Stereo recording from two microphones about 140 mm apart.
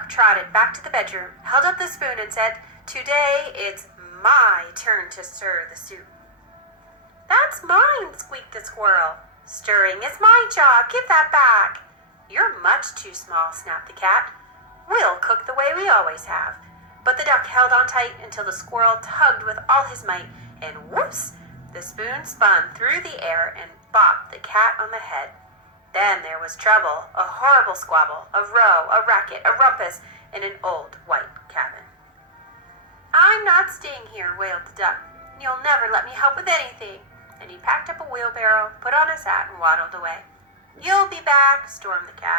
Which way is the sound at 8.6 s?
30° right (ahead or behind).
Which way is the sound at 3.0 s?
30° right (ahead or behind).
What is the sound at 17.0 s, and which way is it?
A woman's voice, 30° right (ahead or behind).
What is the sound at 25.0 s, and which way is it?
A woman's voice, 30° right (ahead or behind).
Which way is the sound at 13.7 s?
30° right (ahead or behind).